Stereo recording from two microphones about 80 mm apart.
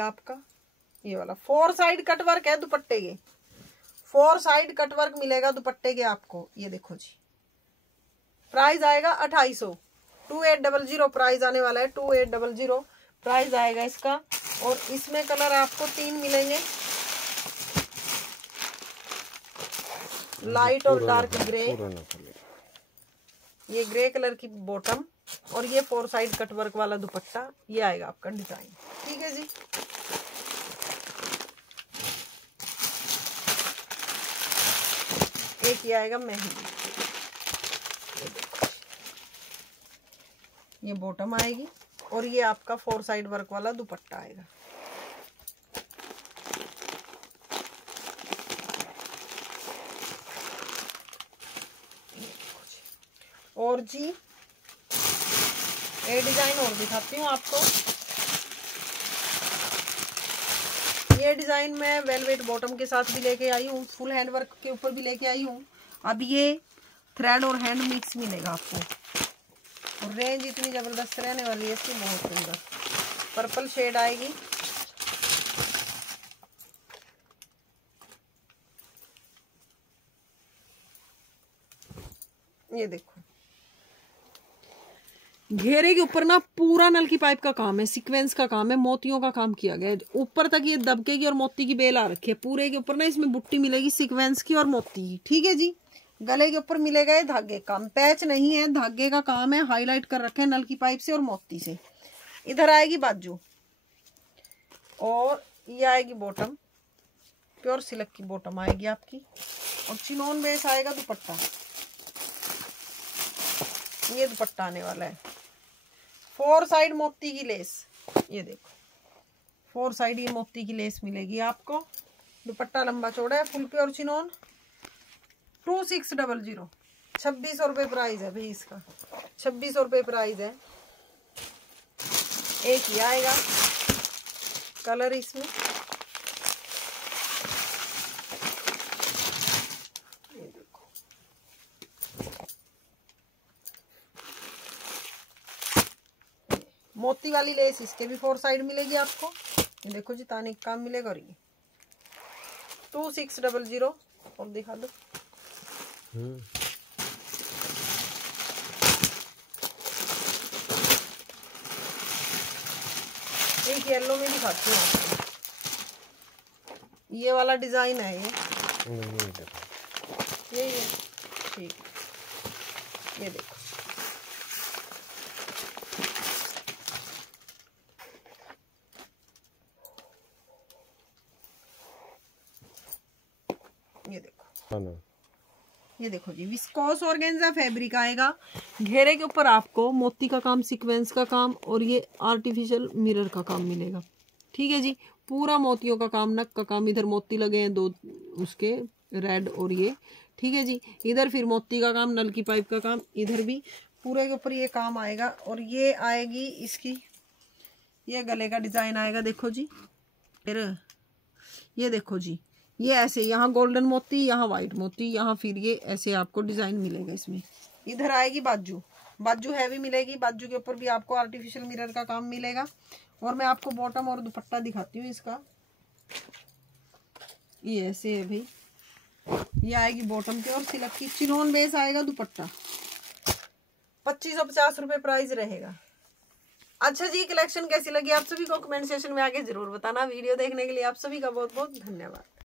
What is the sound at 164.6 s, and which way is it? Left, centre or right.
Speech, right.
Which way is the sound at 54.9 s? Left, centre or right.
Left.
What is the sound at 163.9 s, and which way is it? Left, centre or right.
Speech, right.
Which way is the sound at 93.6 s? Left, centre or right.
Right.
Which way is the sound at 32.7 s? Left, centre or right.
Left.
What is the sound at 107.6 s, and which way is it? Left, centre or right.
Speech, centre.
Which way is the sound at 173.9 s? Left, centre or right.
Left.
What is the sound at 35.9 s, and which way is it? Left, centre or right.
Speech, right.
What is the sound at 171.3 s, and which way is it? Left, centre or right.
Crumpling, centre.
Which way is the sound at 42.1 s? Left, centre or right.
Right.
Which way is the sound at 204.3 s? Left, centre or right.
Right.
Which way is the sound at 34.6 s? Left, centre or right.
Right.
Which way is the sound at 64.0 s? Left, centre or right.
Right.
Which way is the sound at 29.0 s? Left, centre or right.
Right.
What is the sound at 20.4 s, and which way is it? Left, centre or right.
Speech, right.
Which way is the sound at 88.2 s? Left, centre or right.
Right.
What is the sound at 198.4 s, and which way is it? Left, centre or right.
A woman's voice, right.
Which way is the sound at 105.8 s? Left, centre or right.
Right.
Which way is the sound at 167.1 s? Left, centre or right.
Right.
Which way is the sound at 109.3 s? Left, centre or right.
Right.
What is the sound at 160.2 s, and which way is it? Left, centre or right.
Crumpling, left.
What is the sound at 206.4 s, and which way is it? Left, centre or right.
Speech, centre.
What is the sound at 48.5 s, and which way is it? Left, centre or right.
Crumpling, centre.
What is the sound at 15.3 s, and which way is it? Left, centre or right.
Speech, right.